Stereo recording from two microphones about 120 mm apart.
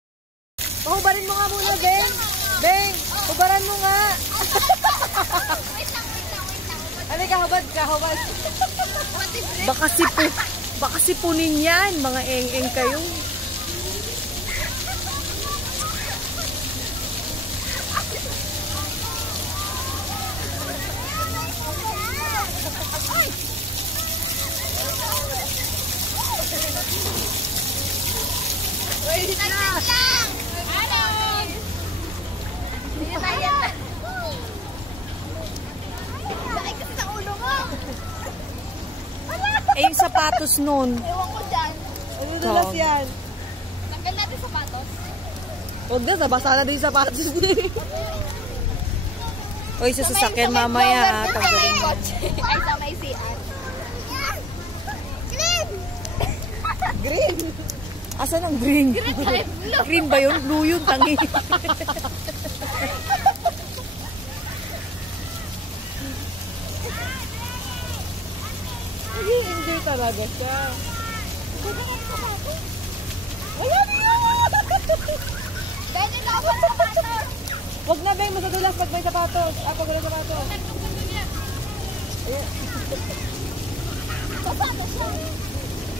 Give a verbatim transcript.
Hubarin mo nga muna, Beng. Beng, hubaran mo nga. Wait lang, wait lang, wait lang. Halika, hubad ka, hubad. Baka sipu, baka sipunin yan, mga eng-eng kayo. Wait lang! Hello! Hindi na yan. Laki kasi sa ulo mo. Eh, yung sapatos nun. Ewan ko dyan. Ano dulas yan? Tanggal natin sapatos. Huwag na, nabasa na din yung sapatos niya. Uy, sa sasakyan mamaya. Tanggalin mo. Ay, sa may C R. Green! Green! Asan ang green? Green type blue. Green ba yun? Blue yun, tangi. Hindi talaga siya. Ayan yun! Ben, yung laban ng sapatos. Huwag na, Ben. Masadulas pag may sapatos. Ah, pag wala sapatos. Ayan. Sapatos siya.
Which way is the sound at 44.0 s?
45° left (ahead or behind).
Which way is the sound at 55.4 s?
5° right (ahead or behind).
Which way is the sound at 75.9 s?
35° right (ahead or behind).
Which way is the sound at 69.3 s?
45° right (ahead or behind).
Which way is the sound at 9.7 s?
5° right (ahead or behind).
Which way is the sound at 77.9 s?
50° right (ahead or behind).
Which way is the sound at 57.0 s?
35° right (ahead or behind).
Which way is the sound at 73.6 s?
55° right (ahead or behind).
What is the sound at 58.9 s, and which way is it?
Speech, 50° right (ahead or behind).